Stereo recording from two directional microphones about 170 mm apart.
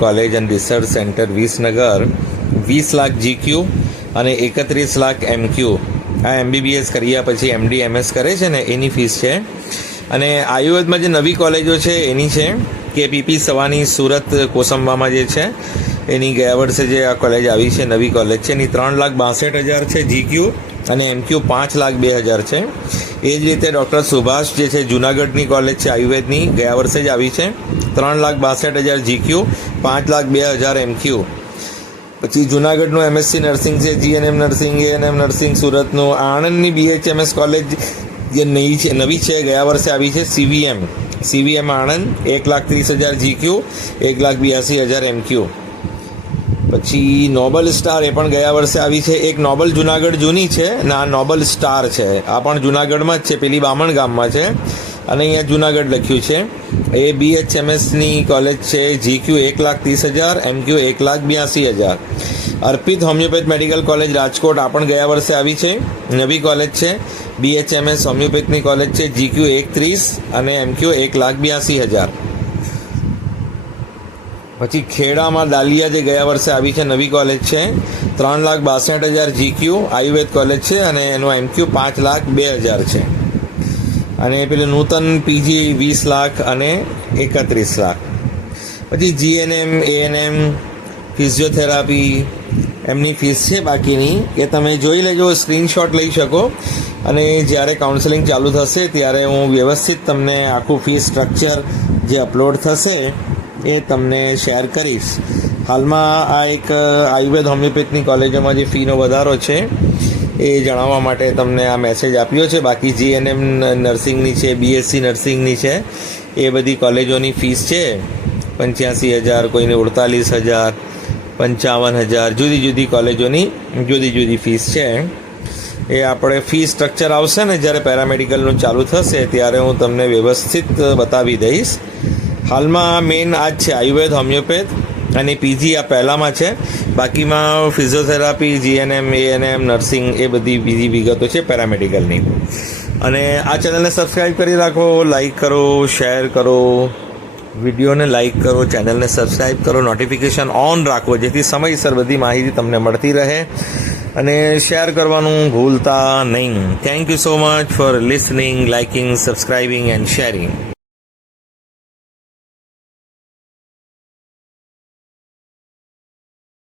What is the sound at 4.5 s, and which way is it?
Speech, 20° left (ahead or behind).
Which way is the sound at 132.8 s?
20° left (ahead or behind).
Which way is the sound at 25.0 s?
25° left (ahead or behind).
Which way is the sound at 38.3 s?
25° left (ahead or behind).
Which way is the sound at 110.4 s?
20° left (ahead or behind).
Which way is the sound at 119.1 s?
35° left (ahead or behind).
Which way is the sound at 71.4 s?
25° left (ahead or behind).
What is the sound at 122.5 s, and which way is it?
Speech, 45° right (ahead or behind).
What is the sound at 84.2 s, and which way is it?
Speech, 30° left (ahead or behind).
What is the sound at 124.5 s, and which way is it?
Speech, 25° left (ahead or behind).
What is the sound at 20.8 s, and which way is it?
Speech, 30° left (ahead or behind).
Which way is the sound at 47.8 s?
25° left (ahead or behind).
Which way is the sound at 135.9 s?
25° left (ahead or behind).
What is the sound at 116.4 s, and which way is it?
Speech, 25° left (ahead or behind).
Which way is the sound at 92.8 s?
25° left (ahead or behind).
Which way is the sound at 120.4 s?
15° left (ahead or behind).